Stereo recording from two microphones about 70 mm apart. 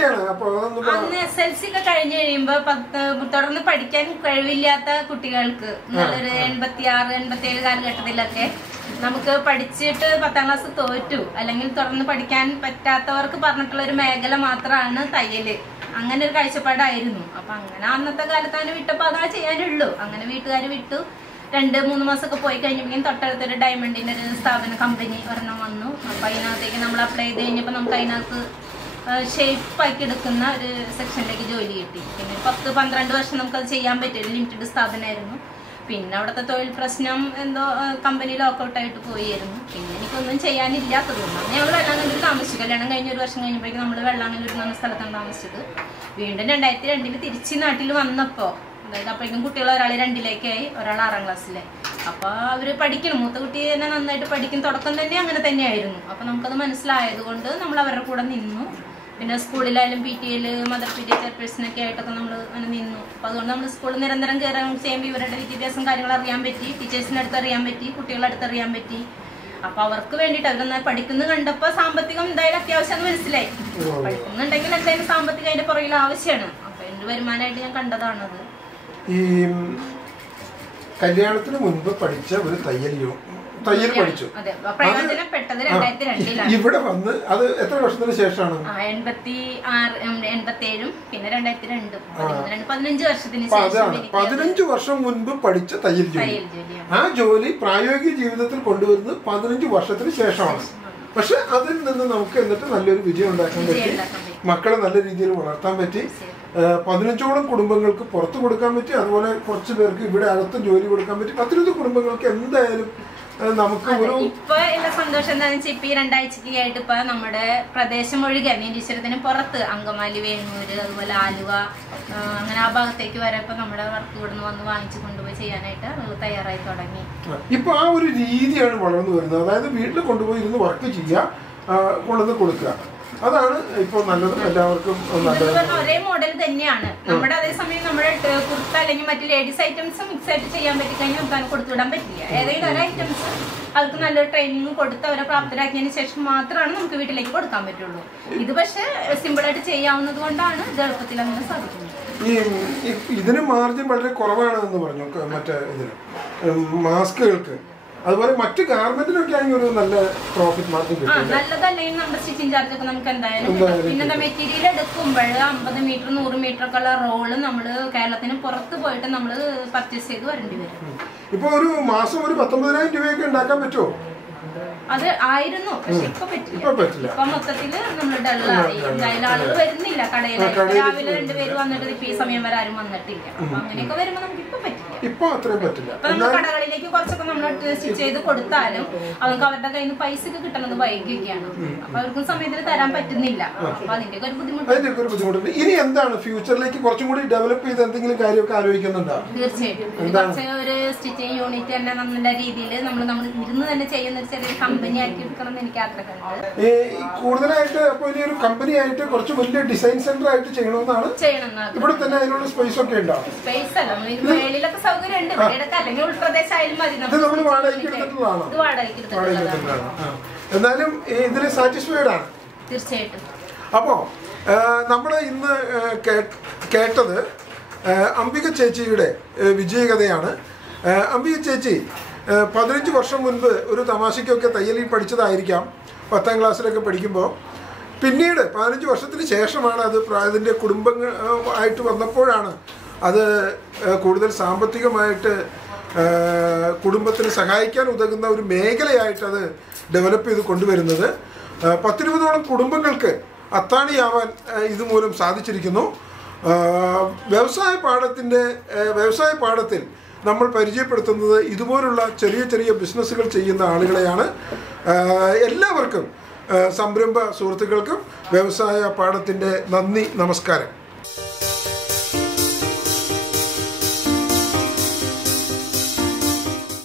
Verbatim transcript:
അന്ന് S L C ഒക്കെ കഴിഞ്ഞ് കഴിയുമ്പോ തുടർന്ന് പഠിക്കാൻ കഴിവില്ലാത്ത കുട്ടികൾക്ക് നല്ലൊരു എൺപത്തി ആറ് എൺപത്തി ഏഴ് കാലഘട്ടത്തിലൊക്കെ നമുക്ക് പഠിച്ചിട്ട് പത്താം ക്ലാസ് തോറ്റു അല്ലെങ്കിൽ തുടർന്ന് പഠിക്കാൻ പറ്റാത്തവർക്ക് പറഞ്ഞിട്ടുള്ള ഒരു മേഖല മാത്രമാണ് തയ്യല്. അങ്ങനെ ഒരു കാഴ്ചപ്പാടായിരുന്നു. അപ്പൊ അങ്ങനെ അന്നത്തെ കാലത്ത് അങ്ങനെ വിട്ടപ്പോ അതാ ചെയ്യാനുള്ളൂ. അങ്ങനെ വീട്ടുകാർ വിട്ടു. രണ്ട് മൂന്ന് മാസമൊക്കെ പോയി കഴിഞ്ഞപ്പോഴേക്കും തൊട്ടടുത്തൊരു ഡയമണ്ടിന്റെ ഒരു സ്ഥാപന കമ്പനി ഒരെണ്ണം വന്നു. അപ്പൊ അതിനകത്തേക്ക് നമ്മൾ അപ്ലൈ ചെയ്ത് കഴിഞ്ഞപ്പോ നമുക്ക് അതിനകത്ത് ഷേപ്പ് ആക്കി എടുക്കുന്ന ഒരു സെക്ഷനിലേക്ക് ജോലി കിട്ടി. പിന്നെ പത്ത് പന്ത്രണ്ട് വർഷം നമുക്കത് ചെയ്യാൻ പറ്റിയ ഒരു ലിമിറ്റഡ് സ്ഥാപനമായിരുന്നു. പിന്നെ അവിടുത്തെ തൊഴിൽ പ്രശ്നം എന്തോ കമ്പനി ലോക്കൗട്ടായിട്ട് പോയിരുന്നു. പിന്നെ എനിക്കൊന്നും ചെയ്യാനില്ലാത്തതുകൊണ്ടാണ് ഞങ്ങൾ വെള്ളാങ്കല്ലൂർ താമസിച്ചു. കല്യാണം കഴിഞ്ഞ ഒരു വർഷം കഴിഞ്ഞപ്പോഴേക്കും നമ്മൾ വെള്ളാങ്കല്ലൂർ എന്ന സ്ഥലത്താണ് താമസിച്ചത്. വീണ്ടും രണ്ടായിരത്തി രണ്ടില് തിരിച്ച് നാട്ടിൽ വന്നപ്പോ അതായത് അപ്പോഴേക്കും കുട്ടികൾ ഒരാൾ രണ്ടിലേക്കായി, ഒരാൾ ആറാം ക്ലാസ്സിലെ. അപ്പൊ അവര് പഠിക്കണം, മൂത്ത കുട്ടി തന്നെ നന്നായിട്ട് പഠിക്കും. തുടക്കം തന്നെ അങ്ങനെ തന്നെയായിരുന്നു. അപ്പൊ നമുക്കത് മനസ്സിലായത് കൊണ്ട് നമ്മൾ അവരുടെ കൂടെ നിന്നു. പിന്നെ സ്കൂളിലായാലും P T L mother P T ചെയർപേഴ്സണൊക്കെ ആയിട്ടൊക്കെ നമ്മൾ അങ്ങനെ നിന്നു. അപ്പൊ അതുകൊണ്ട് നമ്മൾ സ്കൂളിൽ നിരന്തരം കയറാൻ ചെയ്യുമ്പോൾ ഇവരുടെ വിദ്യാഭ്യാസം കാര്യങ്ങൾ അറിയാൻ പറ്റി, ടീച്ചേഴ്സിന്റെ അടുത്ത് അറിയാൻ പറ്റി, കുട്ടികളുടെ അടുത്ത് അറിയാൻ പറ്റി. അപ്പൊ അവർക്ക് വേണ്ടിയിട്ട് അവരൊന്നായി പഠിക്കുന്നത് കണ്ടപ്പോ സാമ്പത്തികം എന്തായാലും അത്യാവശ്യം മനസ്സിലായി. പഠിക്കുന്നുണ്ടെങ്കിൽ എന്തായാലും സാമ്പത്തികം അതിന്റെ പുറകിൽ ആവശ്യമാണ്. അപ്പൊ എന്റെ വരുമാനമായിട്ട് ഞാൻ കണ്ടതാണത്. ഈ കല്യാണത്തിന് മുൻപ് പഠിച്ച ഒരു തയ്യലിയോ തയ്യൽ പഠിച്ചു. ഇവിടെ വന്ന് അത് എത്ര വർഷത്തിന് ശേഷമാണ്? എൺപത്തി ആറ് എൺപത്തി ഏഴും പിന്നെ രണ്ടായിരത്തി രണ്ടും പതിനഞ്ച് വർഷത്തിന് ശേഷം. പതിനഞ്ച് വർഷം മുൻപ് പഠിച്ച തയ്യൽ ജോലി, ആ ജോലി പ്രായോഗിക ജീവിതത്തിൽ കൊണ്ടുവരുന്നത് പതിനഞ്ച് വർഷത്തിന് ശേഷമാണ്. പക്ഷെ അതിൽ നിന്ന് നമുക്ക് എന്നിട്ട് നല്ലൊരു വിജയം ഉണ്ടാക്കാൻ പറ്റി, മക്കളെ നല്ല രീതിയിൽ വളർത്താൻ പറ്റി, പതിനഞ്ചോളം കുടുംബങ്ങൾക്ക് പുറത്തു കൊടുക്കാൻ പറ്റി, അതുപോലെ കുറച്ച് പേർക്ക് ഇവിടെ അകത്തും ജോലി കൊടുക്കാൻ പറ്റി. പത്തിരുപത് കുടുംബങ്ങൾക്ക് എന്തായാലും നമുക്ക് ഒരു ഇപ്പൊ എല്ലാ സന്തോഷം എന്താണെന്ന് വെച്ചാൽ ഇപ്പൊ ഈ രണ്ടാഴ്ചക്ക് ആയിട്ട് ഇപ്പൊ നമ്മുടെ പ്രദേശം ഒഴികെ നീണ്ടീശ്വരത്തിന് പുറത്ത് അങ്കമാലി, വേണൂര്, അതുപോലെ ആലുവ, അങ്ങനെ ആ ഭാഗത്തേക്ക് വരെ ഇപ്പൊ നമ്മുടെ വർക്ക് ഇവിടുന്ന് വന്ന് വാങ്ങിച്ചു കൊണ്ടുപോയി ചെയ്യാനായിട്ട് തയ്യാറായി തുടങ്ങി. ഇപ്പൊ ആ ഒരു രീതിയാണ് വളർന്നു വരുന്നത്. അതായത് വീട്ടിൽ കൊണ്ടുപോയി ഇരുന്ന് വർക്ക് ചെയ്യുക, കൊണ്ടുവന്ന് കൊടുക്കുക, അതാണ് ഇപ്പൊ നല്ലത്. എല്ലാവർക്കും ഒരേ മോഡൽ തന്നെയാണ് നമ്മുടെ. അതേസമയം നമ്മുടെ കുർത്ത അല്ലെങ്കിൽ മറ്റു ലേഡീസ് ഐറ്റംസ് മിക്സ് ആയിട്ട് ചെയ്യാൻ പറ്റി കഴിഞ്ഞാൽ നമുക്ക് അതിന് കൊടുത്തുവിടാൻ പറ്റില്ല. ഏതെങ്കിലും ഒരു ഐറ്റംസ് അവർക്ക് നല്ലൊരു ട്രെയിനിങ് കൊടുത്ത് അവരെ പ്രാപ്തരാക്കിയതിന് ശേഷം മാത്രമാണ് നമുക്ക് വീട്ടിലേക്ക് കൊടുക്കാൻ പറ്റുള്ളൂ. ഇത് പക്ഷെ സിമ്പിൾ ആയിട്ട് ചെയ്യാവുന്നത് കൊണ്ടാണ് ഇത് എളുപ്പത്തിൽ അങ്ങനെ സാധിക്കുന്നത്. ഈ ഇതിന് മാർജിൻ വളരെ കുറവാണ് എന്ന് പറഞ്ഞു മറ്റേ ഇതിന് മാസ്കുകൾക്ക്. അതുപോലെ മറ്റു ഗാർമെന്റിനൊക്കെ ആണെങ്കിൽ ഒരു നല്ല പ്രോഫിറ്റ് മാർജിൻ കിട്ടും. നല്ലതല്ലെങ്കിൽ നമ്മുടെ സ്റ്റിച്ചിങ് ചാർജ് ഒക്കെ നമുക്ക് എന്തായാലും. പിന്നെ മെറ്റീരിയൽ എടുക്കുമ്പോൾ അമ്പത് മീറ്റർ നൂറ് മീറ്റർ ഒക്കെ ഉള്ള റോള് നമ്മള് കേരളത്തിന് പുറത്ത് പോയിട്ട് നമ്മള് പർച്ചേസ് ചെയ്ത് വരേണ്ടി വരും. ഇപ്പൊ ഒരു മാസം ഒരു പത്തൊമ്പതിനായിരം രൂപയൊക്കെ ഉണ്ടാക്കാൻ പറ്റുമോ? അത് ആയിരുന്നു, പക്ഷെ ഇപ്പൊ പറ്റില്ല. ഇപ്പൊ മൊത്തത്തില് നമ്മൾ ഡള്ളായി. എന്തായാലും ആളുകൾ വരുന്നില്ല കടയിലേക്ക്. രാവിലെ രണ്ടുപേര് വന്നിട്ട് ഇപ്പൊ ഈ സമയം വരെ ആരും വന്നിട്ടില്ല. അപ്പൊ അങ്ങനെയൊക്കെ വരുമ്പോ നമുക്ക് ഇപ്പൊ പറ്റില്ല. ഇപ്പൊ അത്രയും പറ്റില്ല. ഇപ്പൊ നമ്മൾ കടകളിലേക്ക് കുറച്ചൊക്കെ നമ്മൾ സ്റ്റിച്ച് ചെയ്ത് കൊടുത്താലും അവർക്ക് അവരുടെ കയ്യിൽ നിന്ന് പൈസ ഒക്കെ കിട്ടുന്നത് വൈകിയൊക്കെയാണ്. അപ്പൊ അവർക്കും സമയത്തിന് തരാൻ പറ്റുന്നില്ല. അപ്പൊ അതിന്റെയൊക്കെ ഒരു ബുദ്ധിമുട്ടുണ്ട്. ഇനി എന്താണ് ഫ്യൂച്ചറിലേക്ക് കുറച്ചും കൂടി ഡെവലപ്പ് ചെയ്ത് എന്തെങ്കിലും കാര്യമൊക്കെ ആലോചിക്കുന്നുണ്ടോ? തീർച്ചയായിട്ടും ഒരു സ്റ്റിച്ചിങ് യൂണിറ്റ് തന്നെ നല്ല രീതിയിൽ നമ്മൾ നമ്മൾ ഇരുന്ന് തന്നെ ചെയ്യുന്ന ചെറിയ കമ്പനി ആക്കി എടുക്കണം എന്ന് എനിക്ക് ആഗ്രഹമുണ്ട്. കൂടുതലായിട്ട് അപ്പൊ ഇനി ഒരു കമ്പനി ആയിട്ട് കുറച്ച് വലിയ ഡിസൈൻ സെന്റർ ആയിട്ട് ചെയ്യണമെന്നാണ്. ചെയ്യണം. ഇവിടെ തന്നെ അതിനുള്ള സ്പേസ് ഒക്കെ ഉണ്ടോ? സ്പേസ് അല്ല, മേളിലൊക്കെ സൗകര്യം ഉണ്ട്. അല്ലെങ്കിൽ ഉൾപ്രദേശമായാലും മതി. നമ്മൾ വാടകയ്ക്ക് എടുത്തിട്ടുള്ളതാണോ? ഇത് വാടകയ്ക്ക് എടുത്തിട്ടുള്ളതാണ്. എന്നാലും ഇതിന് സാറ്റിസ്ഫൈഡ് ആണ്. തീർച്ചയായിട്ടും. അപ്പോ നമ്മൾ ഇന്ന് കേട്ടത് അംബിക ചേച്ചിയുടെ വിജയകഥയാണ്. അംബിക ചേച്ചി പതിനഞ്ച് വർഷം മുൻപ് ഒരു തമാശയ്ക്കൊക്കെ തയ്യലിൽ പഠിച്ചതായിരിക്കാം പത്താം ക്ലാസ്സിലൊക്കെ പഠിക്കുമ്പോൾ. പിന്നീട് പതിനഞ്ച് വർഷത്തിന് ശേഷമാണ് അത് അതിൻ്റെ കുടുംബങ്ങൾ ആയിട്ട് വന്നപ്പോഴാണ് അത് കൂടുതൽ സാമ്പത്തികമായിട്ട് കുടുംബത്തിന് സഹായിക്കാൻ ഉതകുന്ന ഒരു മേഖലയായിട്ട് അത് ഡെവലപ്പ് ചെയ്ത് കൊണ്ടുവരുന്നത്. പത്തിരുപതോളം കുടുംബങ്ങൾക്ക് അത്താണിയാവാൻ ഇതുമൂലം സാധിച്ചിരിക്കുന്നു. വ്യവസായ പാഠത്തിൻ്റെ വ്യവസായ പാഠത്തിൽ നമ്മൾ പരിചയപ്പെടുത്തുന്നത് ഇതുപോലുള്ള ചെറിയ ചെറിയ ബിസിനസ്സുകൾ ചെയ്യുന്ന ആളുകളെയാണ്. എല്ലാവർക്കും സംരംഭ സുഹൃത്തുക്കൾക്കും വ്യവസായ പാഠത്തിൻ്റെ നന്ദി, നമസ്കാരം.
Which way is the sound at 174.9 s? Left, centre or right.
Left.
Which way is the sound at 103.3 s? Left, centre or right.
Centre.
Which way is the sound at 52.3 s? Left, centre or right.
Centre.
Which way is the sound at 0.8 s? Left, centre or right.
Centre.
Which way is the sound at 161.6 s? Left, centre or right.
Centre.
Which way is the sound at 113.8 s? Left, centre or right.
Centre.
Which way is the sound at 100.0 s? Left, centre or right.
Centre.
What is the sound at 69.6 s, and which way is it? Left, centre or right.
A woman's voice, centre.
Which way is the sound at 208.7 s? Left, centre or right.
Centre.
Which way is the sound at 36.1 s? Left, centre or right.
Centre.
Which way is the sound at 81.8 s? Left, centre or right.
Centre.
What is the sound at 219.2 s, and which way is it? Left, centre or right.
Speech, centre.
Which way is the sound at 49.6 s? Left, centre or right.
Centre.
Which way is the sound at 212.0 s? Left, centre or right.
Centre.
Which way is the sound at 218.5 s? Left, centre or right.
Centre.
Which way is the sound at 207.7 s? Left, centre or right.
Centre.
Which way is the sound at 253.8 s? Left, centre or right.
Centre.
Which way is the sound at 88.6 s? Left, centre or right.
Centre.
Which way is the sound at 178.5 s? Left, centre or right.
Centre.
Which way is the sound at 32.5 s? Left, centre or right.
Centre.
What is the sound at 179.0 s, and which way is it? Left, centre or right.
A woman's voice, centre.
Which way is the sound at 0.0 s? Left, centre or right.
Centre.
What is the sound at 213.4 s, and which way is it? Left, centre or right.
A woman's voice, left.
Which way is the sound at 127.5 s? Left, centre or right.
Centre.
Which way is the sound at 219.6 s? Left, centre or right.
Right.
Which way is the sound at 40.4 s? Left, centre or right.
Centre.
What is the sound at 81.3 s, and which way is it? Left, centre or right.
Speech, centre.